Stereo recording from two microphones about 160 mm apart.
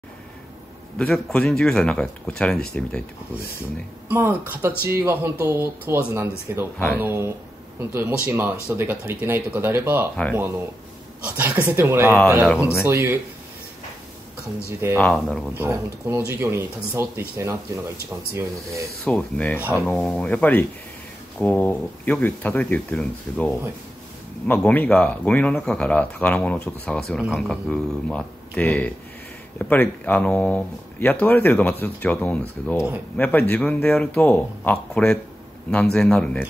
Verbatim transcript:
どちらか個人事業者でなんかこうチャレンジしてみたいってことですよね。まあ形は本当問わずなんですけど、はい、あの本当にもし今人手が足りてないとかであれば、はい、もうあの働かせてもらえたら、ね、本当そういう感じで、あなるほど、はい、本当この事業に携わっていきたいなっていうのが一番強いので。そうですね、はい、あのやっぱりこうよく例えて言ってるんですけど、はい、まあ、ゴミがゴミの中から宝物をちょっと探すような感覚もあって、うんうん、やっぱりあの雇われてるとまたちょっと違うと思うんですけど、はい、やっぱり自分でやると、あこれ何千円になるね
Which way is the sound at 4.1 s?
10° right (ahead or behind).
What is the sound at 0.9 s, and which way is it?
Speech, 5° left (ahead or behind).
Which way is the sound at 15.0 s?
Centre (ahead or behind).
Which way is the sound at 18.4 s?
20° right (ahead or behind).